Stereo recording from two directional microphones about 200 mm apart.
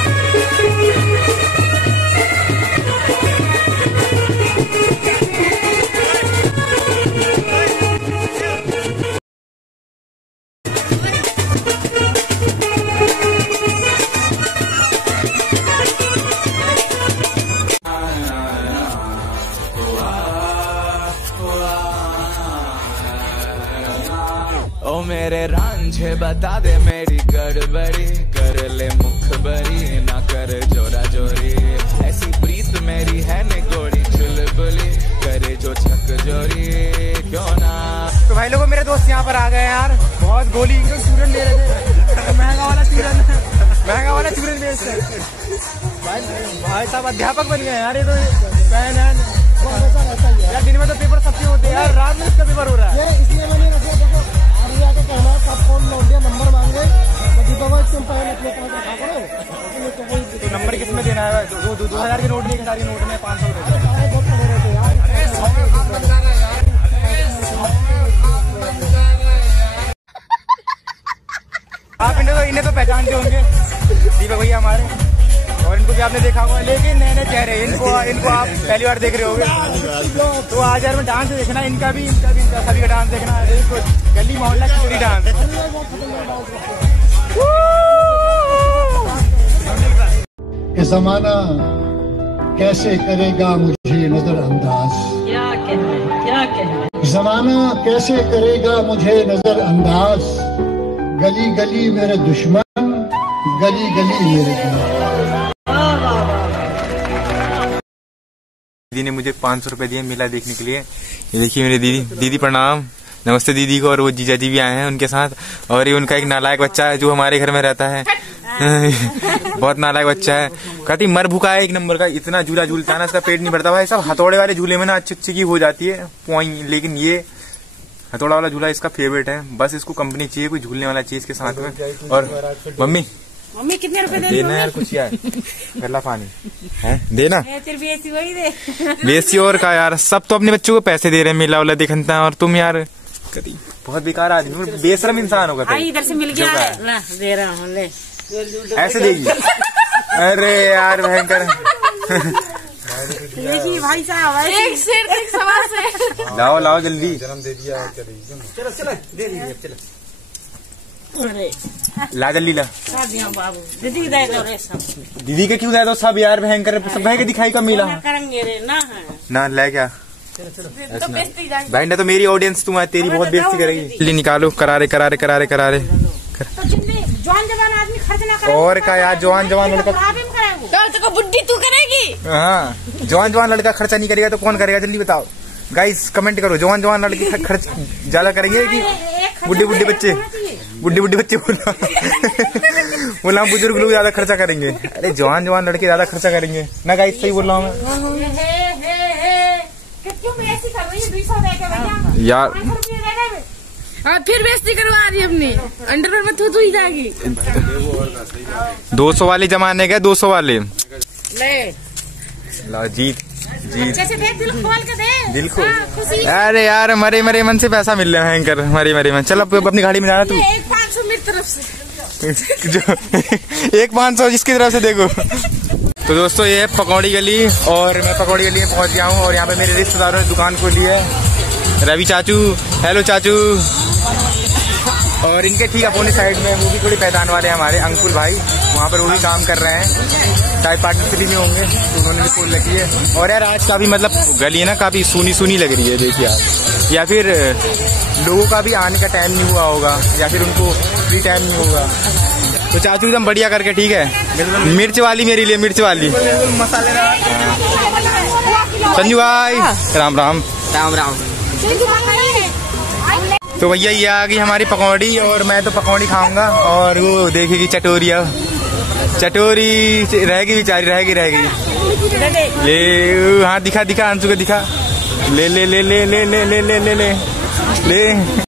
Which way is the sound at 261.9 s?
20° right (ahead or behind).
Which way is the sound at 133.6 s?
45° right (ahead or behind).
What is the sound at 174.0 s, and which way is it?
Speech, centre (ahead or behind).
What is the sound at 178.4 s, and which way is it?
A man's voice, 15° left (ahead or behind).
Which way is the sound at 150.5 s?
5° left (ahead or behind).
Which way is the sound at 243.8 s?
5° left (ahead or behind).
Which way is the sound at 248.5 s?
15° left (ahead or behind).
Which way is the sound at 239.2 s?
15° left (ahead or behind).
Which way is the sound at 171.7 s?
5° left (ahead or behind).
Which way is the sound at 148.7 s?
10° left (ahead or behind).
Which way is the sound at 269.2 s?
5° left (ahead or behind).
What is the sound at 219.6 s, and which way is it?
Speech, 5° left (ahead or behind).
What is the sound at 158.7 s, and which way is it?
A woman's voice, 10° right (ahead or behind).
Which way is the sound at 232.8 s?
Centre (ahead or behind).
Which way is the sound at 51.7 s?
Centre (ahead or behind).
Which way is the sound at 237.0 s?
10° left (ahead or behind).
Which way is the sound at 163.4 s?
60° left (ahead or behind).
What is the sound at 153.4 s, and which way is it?
A woman's voice, 15° right (ahead or behind).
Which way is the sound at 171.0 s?
10° right (ahead or behind).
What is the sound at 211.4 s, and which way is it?
Speech, 45° left (ahead or behind).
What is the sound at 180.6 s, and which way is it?
Speech, 35° left (ahead or behind).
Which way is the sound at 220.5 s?
60° left (ahead or behind).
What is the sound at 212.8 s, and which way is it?
Speech, 15° left (ahead or behind).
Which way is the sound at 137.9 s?
50° left (ahead or behind).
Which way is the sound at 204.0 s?
65° right (ahead or behind).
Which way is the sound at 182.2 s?
20° left (ahead or behind).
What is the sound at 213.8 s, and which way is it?
Speech, 55° left (ahead or behind).